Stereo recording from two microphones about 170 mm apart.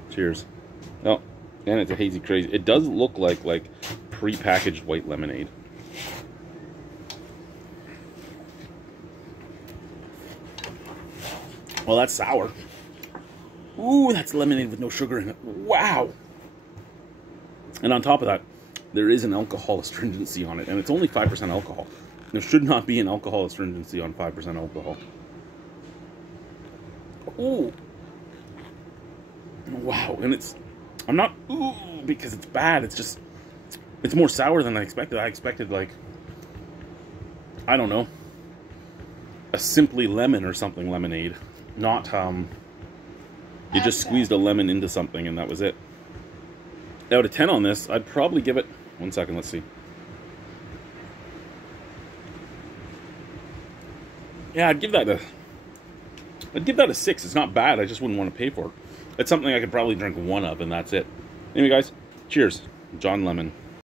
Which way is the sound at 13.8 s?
20° right (ahead or behind).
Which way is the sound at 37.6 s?
20° right (ahead or behind).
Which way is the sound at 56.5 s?
5° right (ahead or behind).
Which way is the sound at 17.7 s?
15° right (ahead or behind).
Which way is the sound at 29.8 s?
20° right (ahead or behind).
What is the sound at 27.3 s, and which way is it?
Speech, 20° right (ahead or behind).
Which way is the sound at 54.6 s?
Centre (ahead or behind).